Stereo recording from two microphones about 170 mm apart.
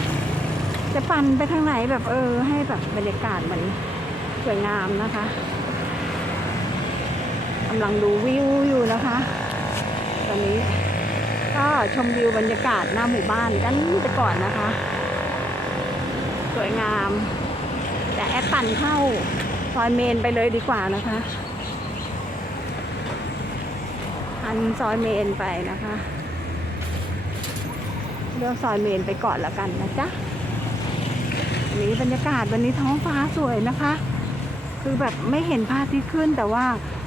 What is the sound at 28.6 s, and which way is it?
Speech, 15° right (ahead or behind).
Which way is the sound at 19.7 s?
10° right (ahead or behind).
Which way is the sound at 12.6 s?
Centre (ahead or behind).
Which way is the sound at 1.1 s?
10° right (ahead or behind).